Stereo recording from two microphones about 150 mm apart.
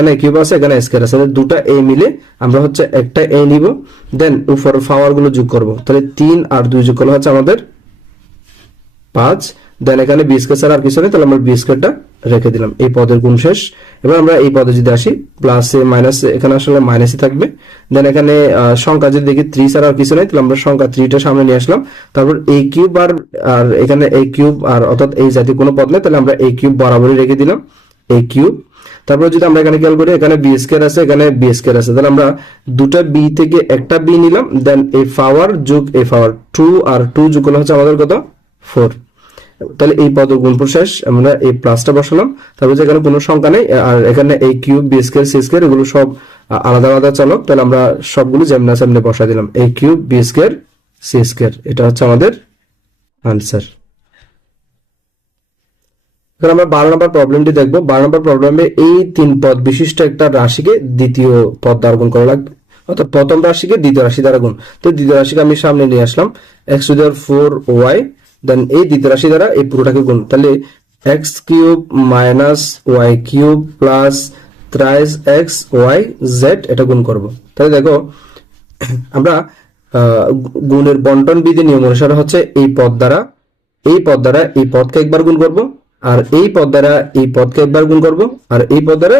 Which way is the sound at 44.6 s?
25° right (ahead or behind).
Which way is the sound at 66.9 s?
25° right (ahead or behind).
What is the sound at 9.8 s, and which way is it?
A man's voice, 25° right (ahead or behind).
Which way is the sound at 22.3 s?
25° right (ahead or behind).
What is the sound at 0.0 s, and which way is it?
A man's voice, 25° right (ahead or behind).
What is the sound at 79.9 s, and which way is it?
A man's voice, 25° right (ahead or behind).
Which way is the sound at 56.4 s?
20° right (ahead or behind).